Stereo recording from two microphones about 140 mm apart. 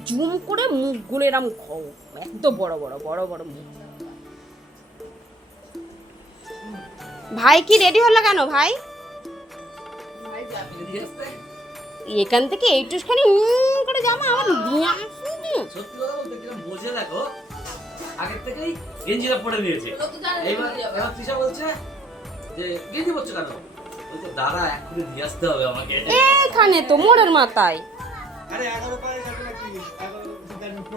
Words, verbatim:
Zoom করে মুখগুলো এরম ঘও, এত বড় বড় বড় বড় মুখ। ভাই কি রেডি হলো কেন ভাই? এখান থেকে এইটুখানি করে জামা আমার নিয়ে সত্যি কথা বলতে কিরকম বোঝে দেখো, আগের থেকেই গেঞ্জিটা পরে নিয়েছে। এবার এবার তৃষা বলছে যে গেঞ্জি পরছো কেন? বলছে দাঁড়া এক্ষুনি দিয়ে আসতে হবে আমাকে। এখানে তো মোড়ের মাথায়। আরে এগারো পায়ে যাবে নাকি?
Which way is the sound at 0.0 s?
30° right (ahead or behind).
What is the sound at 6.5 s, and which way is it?
Music, centre (ahead or behind).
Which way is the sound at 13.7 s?
15° left (ahead or behind).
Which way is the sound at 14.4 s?
Centre (ahead or behind).